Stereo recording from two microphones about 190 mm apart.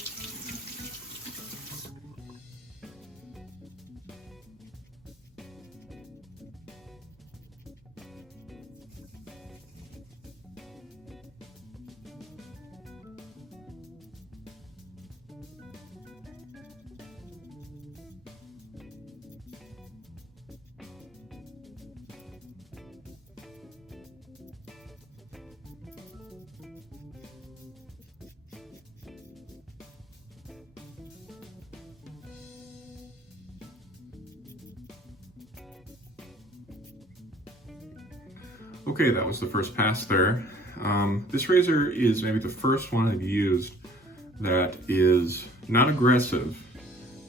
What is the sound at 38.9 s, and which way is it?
Speech, 55° left (ahead or behind).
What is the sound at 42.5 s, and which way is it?
Speech, 55° left (ahead or behind).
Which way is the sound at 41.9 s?
10° left (ahead or behind).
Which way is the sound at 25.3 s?
Centre (ahead or behind).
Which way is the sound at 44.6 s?
55° left (ahead or behind).